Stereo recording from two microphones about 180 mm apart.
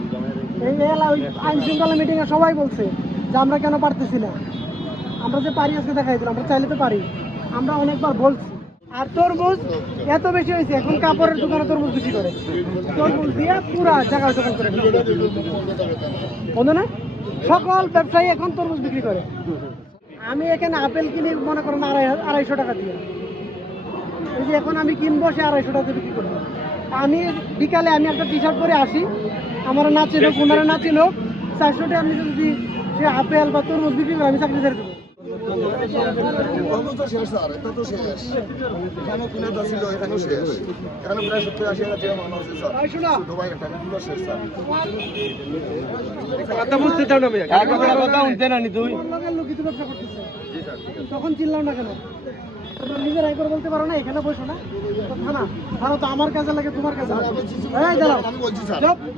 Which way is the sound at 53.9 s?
15° right (ahead or behind).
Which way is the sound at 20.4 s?
10° right (ahead or behind).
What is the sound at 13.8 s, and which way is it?
A woman's voice, 15° right (ahead or behind).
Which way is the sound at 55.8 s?
15° right (ahead or behind).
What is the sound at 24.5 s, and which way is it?
A woman's voice, 10° right (ahead or behind).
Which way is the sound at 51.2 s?
15° right (ahead or behind).